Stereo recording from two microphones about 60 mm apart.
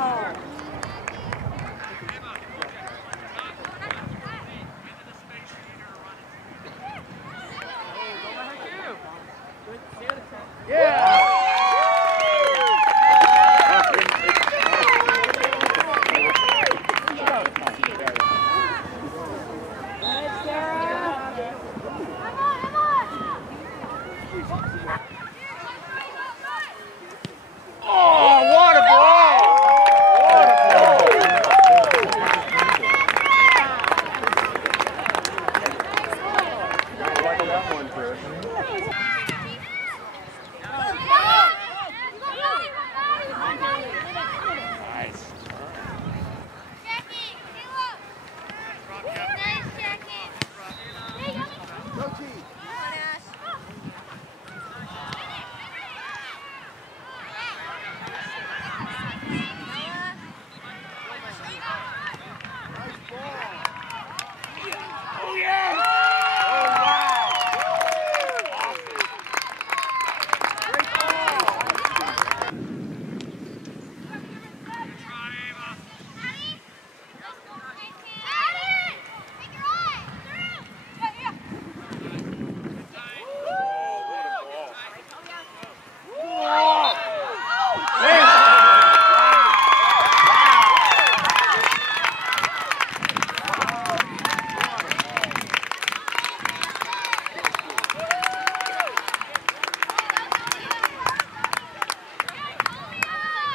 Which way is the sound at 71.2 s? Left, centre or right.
Right.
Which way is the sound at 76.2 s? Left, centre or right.
Centre.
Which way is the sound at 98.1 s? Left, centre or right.
Right.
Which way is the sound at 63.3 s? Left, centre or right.
Centre.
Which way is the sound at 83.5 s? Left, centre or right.
Centre.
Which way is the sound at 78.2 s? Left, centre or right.
Centre.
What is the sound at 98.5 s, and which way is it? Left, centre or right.
Clapping, right.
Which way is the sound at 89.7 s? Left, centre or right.
Centre.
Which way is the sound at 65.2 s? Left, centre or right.
Right.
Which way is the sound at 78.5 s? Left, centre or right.
Centre.